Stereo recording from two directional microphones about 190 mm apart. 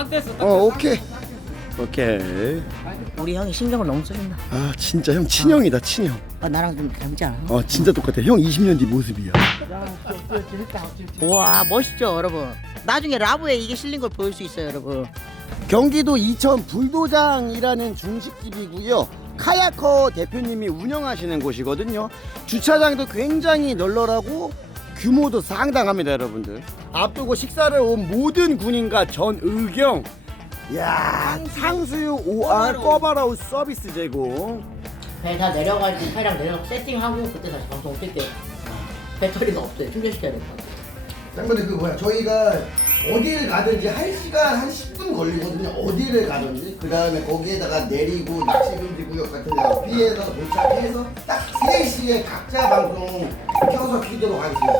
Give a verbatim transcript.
딱 됐어. 딱 어 오케이 오케이. 우리 형이 신경을 너무 쓰인다. 아 진짜 형 친형이다 친형. 아 나랑 좀 닮지 않아? 어 진짜 똑같아. 형 이십 년 뒤 모습이야. 와 멋있죠 여러분. 나중에 라브에 이게 실린 걸 보일 수 있어요 여러분. 경기도 이천 불도장이라는 중식집이고요. 카야커 대표님이 운영하시는 곳이거든요. 주차장도 굉장히 널널하고 규모도 상당합니다 여러분들. 앞두고 식사를 온 모든 군인과 전의경, 야 탕수육 오알 꺼바라우 서비스 제공. 배 다 내려가지고 차량 내려가 세팅하고 그때 다시 방송 뜰 때 배터리가 없어요. 충전시켜야 될 것 같아요. 장군님 그 뭐야 저희가 어디를 가든지 한 시간 한 십 분 걸리거든요. 어디를 가든지. 그 다음에 거기에다가 내리고 낚시금지 구역 같은 데 피해서 도착해서 딱 세 시에 각자 방송 켜서 키도록 하겠습니다.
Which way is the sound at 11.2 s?
10° left (ahead or behind).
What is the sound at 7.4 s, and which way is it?
Speech, centre (ahead or behind).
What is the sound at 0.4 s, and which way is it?
Speech, centre (ahead or behind).